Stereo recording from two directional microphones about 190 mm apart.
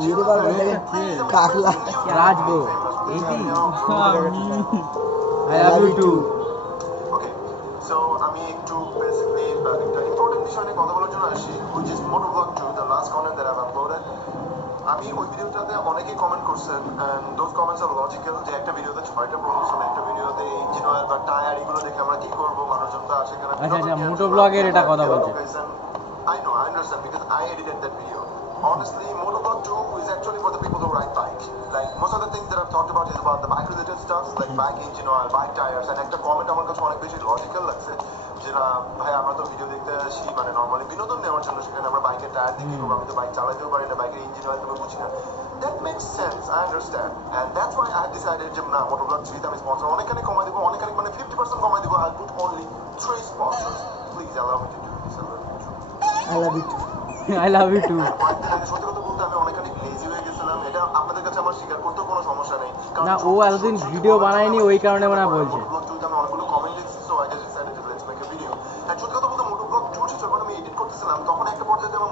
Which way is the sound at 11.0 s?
25° right (ahead or behind).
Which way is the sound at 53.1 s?
25° right (ahead or behind).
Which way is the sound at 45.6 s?
25° right (ahead or behind).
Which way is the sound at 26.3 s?
25° right (ahead or behind).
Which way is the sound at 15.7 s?
25° right (ahead or behind).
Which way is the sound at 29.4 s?
25° right (ahead or behind).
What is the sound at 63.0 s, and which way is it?
A man's voice, 20° right (ahead or behind).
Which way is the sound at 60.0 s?
25° right (ahead or behind).